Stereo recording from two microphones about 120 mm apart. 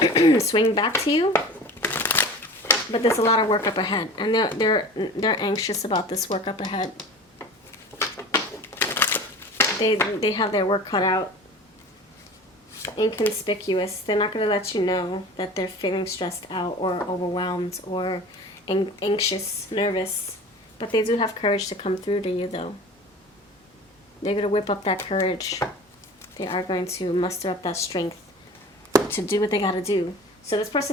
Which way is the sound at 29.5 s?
35° left (ahead or behind).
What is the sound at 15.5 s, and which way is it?
A woman's voice, 40° left (ahead or behind).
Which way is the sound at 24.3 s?
55° left (ahead or behind).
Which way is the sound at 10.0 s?
30° left (ahead or behind).